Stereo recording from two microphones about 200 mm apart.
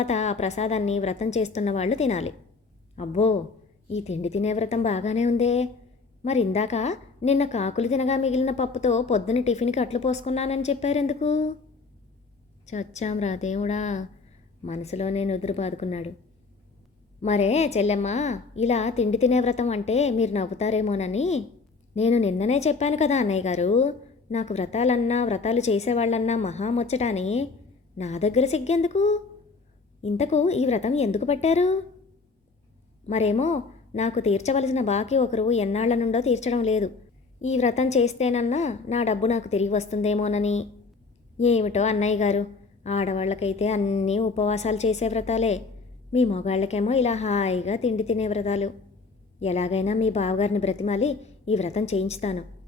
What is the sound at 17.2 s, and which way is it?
A woman's voice, 35° left (ahead or behind).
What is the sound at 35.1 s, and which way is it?
A woman's voice, 35° left (ahead or behind).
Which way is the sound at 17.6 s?
35° left (ahead or behind).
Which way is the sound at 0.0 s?
35° left (ahead or behind).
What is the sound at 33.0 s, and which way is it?
Speech, 35° left (ahead or behind).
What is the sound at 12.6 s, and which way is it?
A woman's voice, 35° left (ahead or behind).